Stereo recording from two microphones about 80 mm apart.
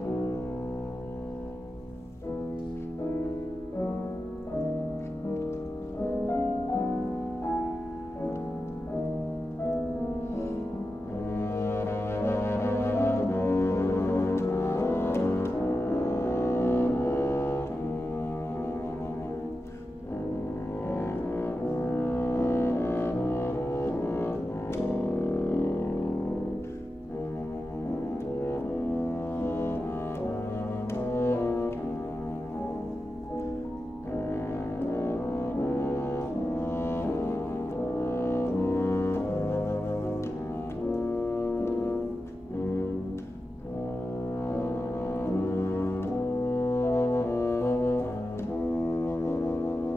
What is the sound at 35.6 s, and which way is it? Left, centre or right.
Brass instrument, left.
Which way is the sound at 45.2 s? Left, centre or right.
Left.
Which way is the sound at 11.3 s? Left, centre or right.
Left.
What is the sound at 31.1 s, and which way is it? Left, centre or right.
Music, left.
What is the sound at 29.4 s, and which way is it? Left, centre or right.
Brass instrument, left.